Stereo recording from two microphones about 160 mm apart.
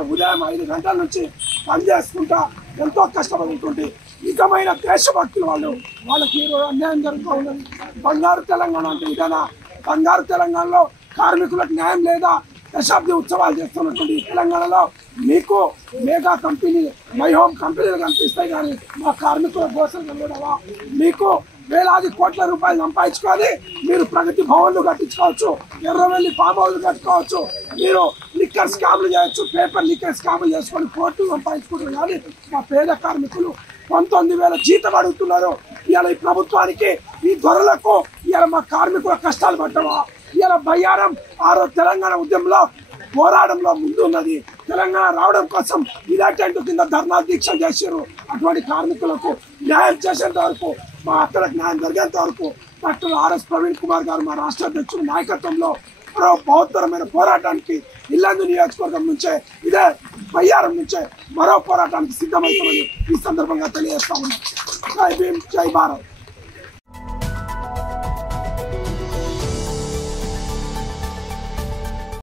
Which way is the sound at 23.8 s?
15° right (ahead or behind).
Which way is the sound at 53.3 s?
5° right (ahead or behind).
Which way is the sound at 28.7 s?
20° right (ahead or behind).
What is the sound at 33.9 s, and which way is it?
A man's voice, 15° right (ahead or behind).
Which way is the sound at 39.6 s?
20° right (ahead or behind).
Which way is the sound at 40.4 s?
5° right (ahead or behind).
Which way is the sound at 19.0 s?
10° right (ahead or behind).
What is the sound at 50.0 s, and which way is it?
Speech, centre (ahead or behind).